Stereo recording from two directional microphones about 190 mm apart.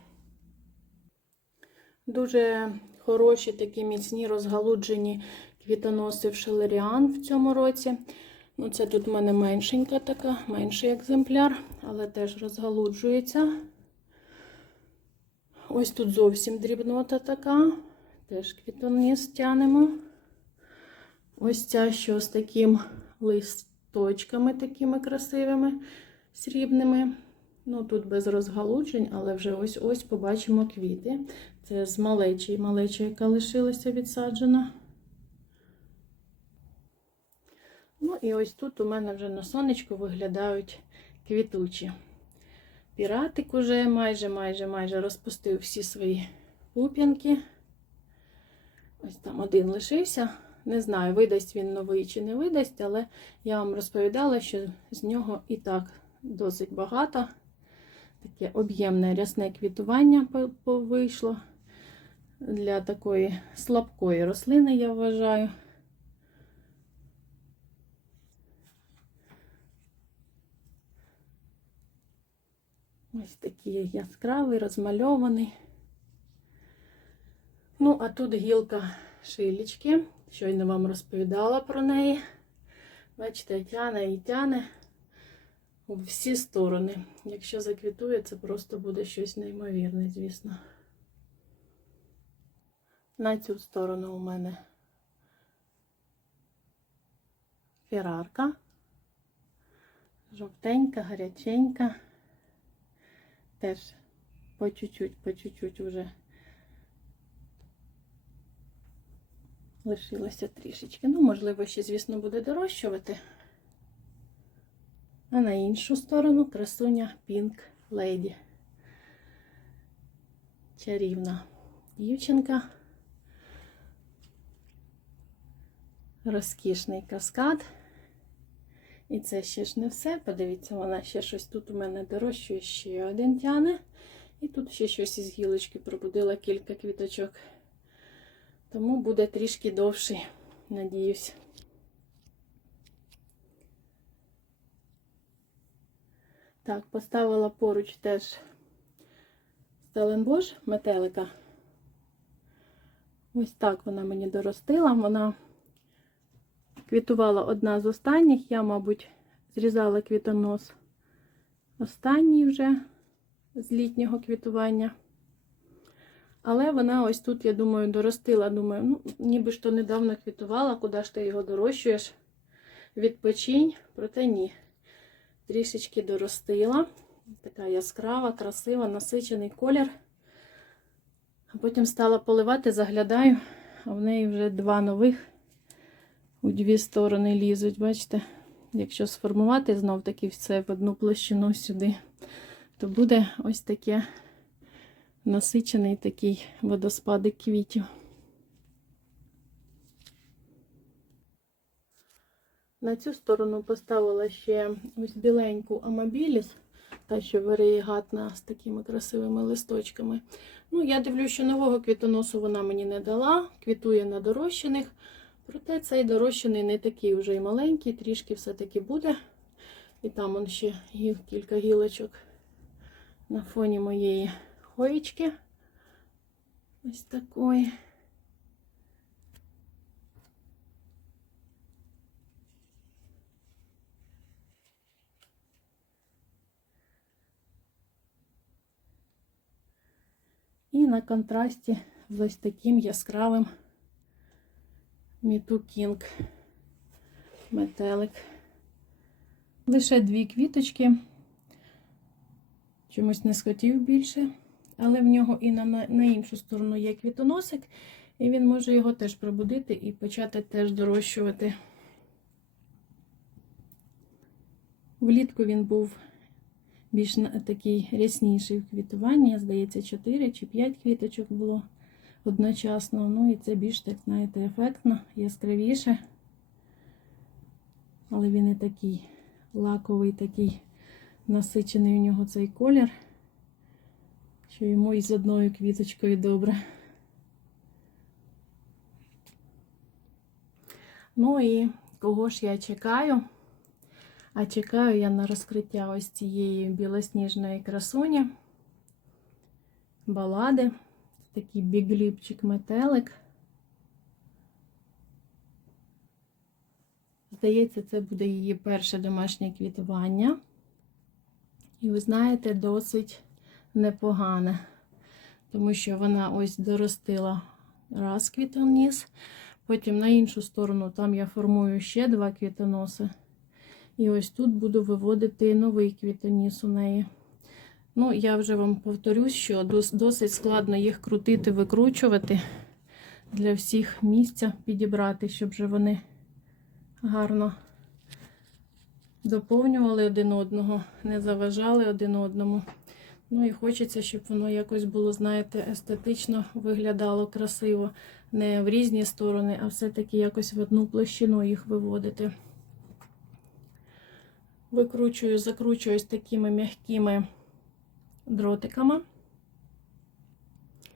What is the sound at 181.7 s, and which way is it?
Speech, 10° right (ahead or behind).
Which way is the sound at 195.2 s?
35° right (ahead or behind).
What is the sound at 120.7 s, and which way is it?
Speech, 5° right (ahead or behind).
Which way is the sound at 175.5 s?
10° right (ahead or behind).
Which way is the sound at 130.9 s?
15° right (ahead or behind).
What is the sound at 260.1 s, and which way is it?
Speech, 55° right (ahead or behind).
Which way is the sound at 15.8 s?
15° right (ahead or behind).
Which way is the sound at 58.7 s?
20° right (ahead or behind).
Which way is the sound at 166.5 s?
10° right (ahead or behind).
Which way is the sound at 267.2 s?
20° right (ahead or behind).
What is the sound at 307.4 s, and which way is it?
Speech, 35° right (ahead or behind).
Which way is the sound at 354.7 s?
30° right (ahead or behind).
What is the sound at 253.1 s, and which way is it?
Speech, 25° right (ahead or behind).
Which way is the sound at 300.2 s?
10° right (ahead or behind).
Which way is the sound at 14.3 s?
15° right (ahead or behind).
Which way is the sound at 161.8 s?
5° right (ahead or behind).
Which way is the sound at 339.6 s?
20° right (ahead or behind).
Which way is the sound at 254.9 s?
45° right (ahead or behind).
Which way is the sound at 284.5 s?
20° right (ahead or behind).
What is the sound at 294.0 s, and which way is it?
Speech, 15° right (ahead or behind).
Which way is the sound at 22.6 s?
10° right (ahead or behind).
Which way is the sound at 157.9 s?
5° right (ahead or behind).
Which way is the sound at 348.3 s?
50° right (ahead or behind).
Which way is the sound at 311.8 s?
20° right (ahead or behind).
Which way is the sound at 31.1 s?
20° right (ahead or behind).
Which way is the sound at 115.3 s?
10° right (ahead or behind).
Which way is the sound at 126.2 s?
15° right (ahead or behind).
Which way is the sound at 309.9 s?
20° right (ahead or behind).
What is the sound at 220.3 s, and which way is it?
Speech, 30° right (ahead or behind).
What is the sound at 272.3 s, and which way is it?
Speech, 20° right (ahead or behind).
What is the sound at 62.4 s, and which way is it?
Speech, 10° right (ahead or behind).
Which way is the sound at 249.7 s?
25° right (ahead or behind).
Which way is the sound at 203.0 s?
10° right (ahead or behind).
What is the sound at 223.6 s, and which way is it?
Speech, 10° right (ahead or behind).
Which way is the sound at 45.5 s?
35° right (ahead or behind).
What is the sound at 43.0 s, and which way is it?
Speech, 10° right (ahead or behind).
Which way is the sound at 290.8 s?
10° right (ahead or behind).